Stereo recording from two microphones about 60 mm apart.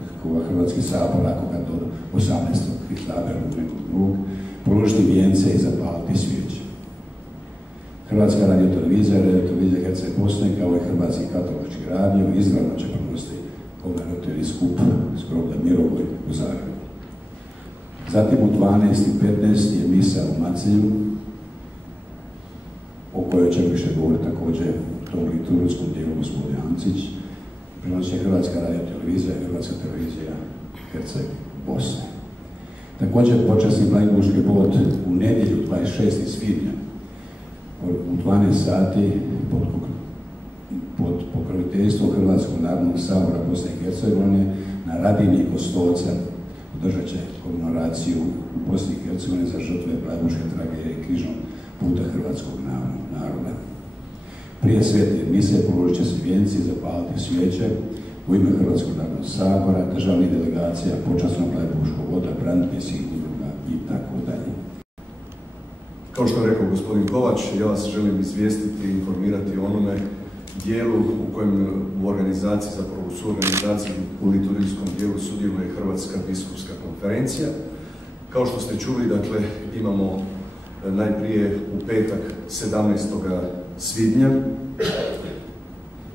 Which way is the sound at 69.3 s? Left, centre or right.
Centre.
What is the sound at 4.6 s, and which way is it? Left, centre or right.
A man's voice, centre.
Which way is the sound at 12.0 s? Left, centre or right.
Centre.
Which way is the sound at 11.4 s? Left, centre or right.
Right.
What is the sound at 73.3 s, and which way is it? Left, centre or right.
Speech, right.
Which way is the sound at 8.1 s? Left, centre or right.
Centre.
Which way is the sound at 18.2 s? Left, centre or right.
Centre.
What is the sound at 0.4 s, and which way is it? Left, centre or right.
A man's voice, centre.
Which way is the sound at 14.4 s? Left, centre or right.
Right.